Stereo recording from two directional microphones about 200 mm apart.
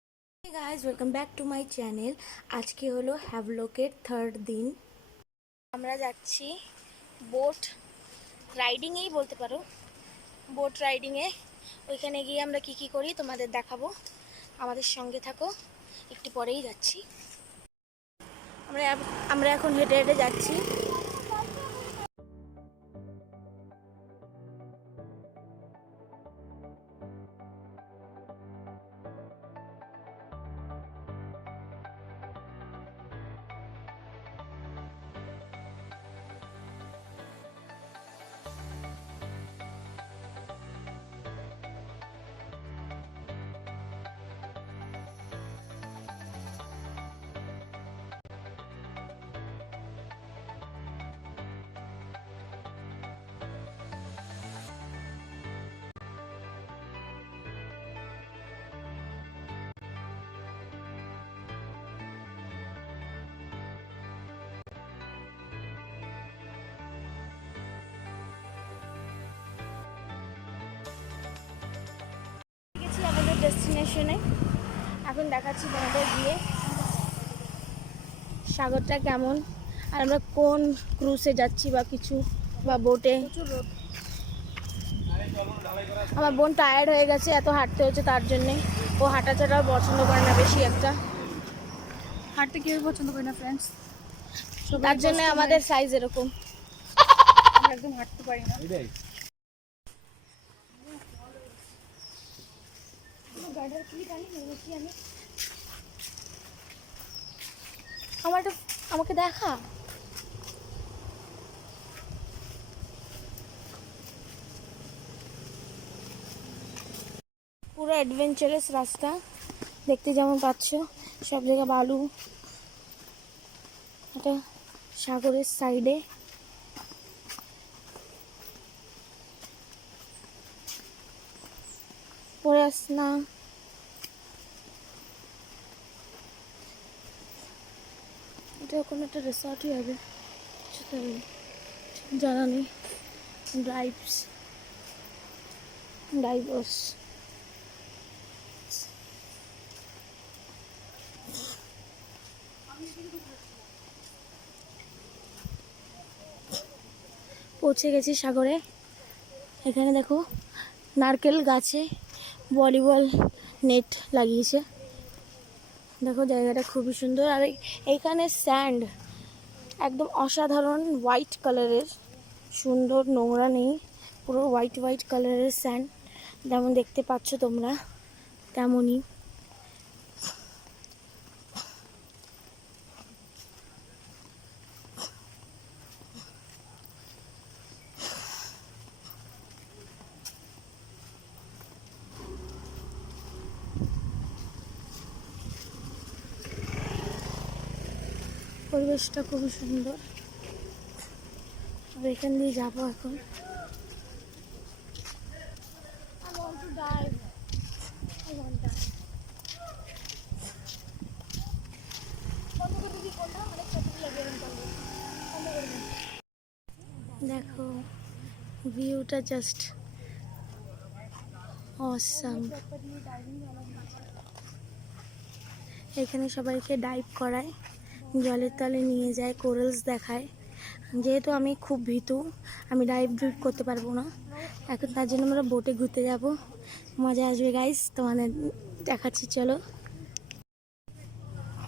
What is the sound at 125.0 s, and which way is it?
Speech, 20° right (ahead or behind).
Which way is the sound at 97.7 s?
35° left (ahead or behind).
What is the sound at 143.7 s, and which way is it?
Speech, 10° right (ahead or behind).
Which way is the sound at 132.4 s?
25° right (ahead or behind).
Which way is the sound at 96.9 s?
Centre (ahead or behind).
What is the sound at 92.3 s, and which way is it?
Speech, 25° left (ahead or behind).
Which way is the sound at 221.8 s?
Centre (ahead or behind).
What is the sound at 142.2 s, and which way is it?
Speech, 5° right (ahead or behind).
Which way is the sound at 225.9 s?
10° right (ahead or behind).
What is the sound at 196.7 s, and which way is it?
Vehicle, centre (ahead or behind).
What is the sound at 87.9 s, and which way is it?
Speech, 10° left (ahead or behind).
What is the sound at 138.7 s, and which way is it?
Speech, 15° right (ahead or behind).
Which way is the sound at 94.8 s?
Centre (ahead or behind).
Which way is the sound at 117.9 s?
10° right (ahead or behind).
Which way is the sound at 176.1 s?
5° right (ahead or behind).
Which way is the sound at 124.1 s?
15° right (ahead or behind).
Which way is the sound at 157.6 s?
15° left (ahead or behind).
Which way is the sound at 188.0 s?
15° left (ahead or behind).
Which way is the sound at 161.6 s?
35° right (ahead or behind).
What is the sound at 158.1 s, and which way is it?
Speech, centre (ahead or behind).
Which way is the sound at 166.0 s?
20° right (ahead or behind).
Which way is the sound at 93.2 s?
10° left (ahead or behind).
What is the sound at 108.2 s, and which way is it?
Speech, 5° left (ahead or behind).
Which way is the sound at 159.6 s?
30° right (ahead or behind).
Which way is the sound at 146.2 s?
10° right (ahead or behind).